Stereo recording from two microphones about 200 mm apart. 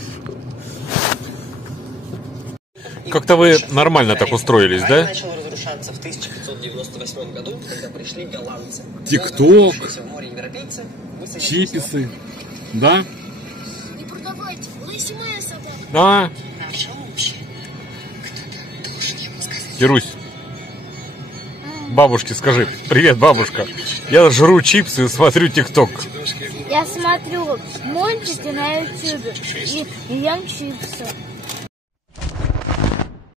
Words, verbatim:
Как-то вы нормально так устроились, да? Начал разрушаться в тысяча пятьсот девяносто восьмом году, когда пришли голландцы. ТикТок, чиписы, да? Не продавайте, лысый моя собака. Да. Дерусь. Бабушке скажи. Привет, бабушка. Я жру чипсы и смотрю ТикТок. Я смотрю мультики на ютубе и ем чипсы.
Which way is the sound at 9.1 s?
60° right (ahead or behind).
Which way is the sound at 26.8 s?
25° right (ahead or behind).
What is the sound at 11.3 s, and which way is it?
Speech, 65° right (ahead or behind).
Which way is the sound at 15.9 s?
5° left (ahead or behind).